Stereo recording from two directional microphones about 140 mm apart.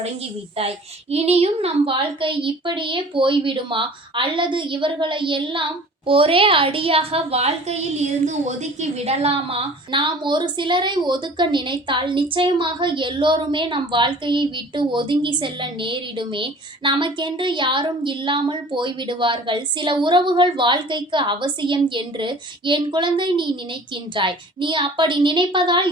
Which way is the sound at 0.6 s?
45° right (ahead or behind).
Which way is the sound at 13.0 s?
35° right (ahead or behind).